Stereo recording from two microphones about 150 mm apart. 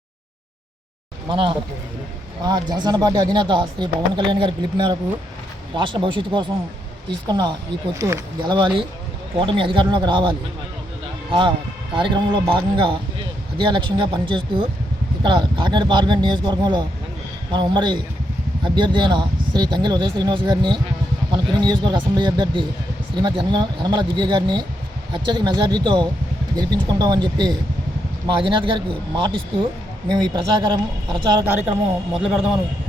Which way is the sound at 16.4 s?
30° right (ahead or behind).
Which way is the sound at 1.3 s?
35° right (ahead or behind).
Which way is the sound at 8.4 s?
30° right (ahead or behind).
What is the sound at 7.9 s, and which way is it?
Speech, 15° right (ahead or behind).